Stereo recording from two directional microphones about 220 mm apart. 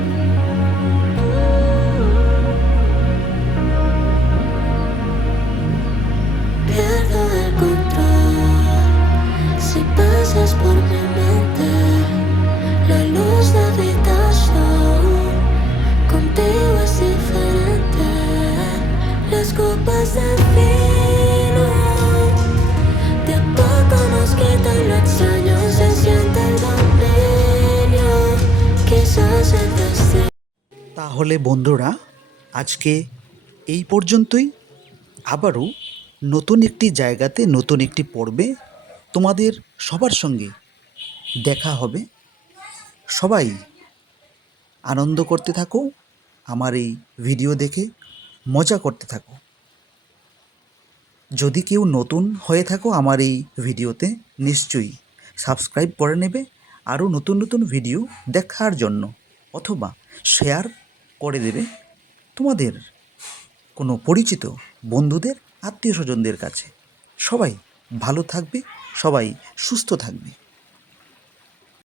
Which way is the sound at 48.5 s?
15° right (ahead or behind).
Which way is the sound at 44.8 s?
15° right (ahead or behind).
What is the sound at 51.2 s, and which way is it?
A man's voice, 10° right (ahead or behind).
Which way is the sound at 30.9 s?
30° right (ahead or behind).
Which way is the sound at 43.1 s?
15° right (ahead or behind).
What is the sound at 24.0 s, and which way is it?
Music, centre (ahead or behind).